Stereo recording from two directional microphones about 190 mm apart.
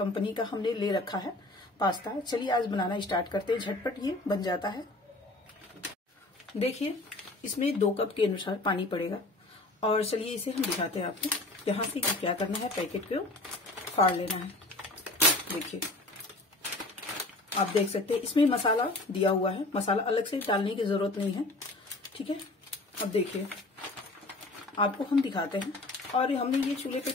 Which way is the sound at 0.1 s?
25° left (ahead or behind).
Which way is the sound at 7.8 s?
35° left (ahead or behind).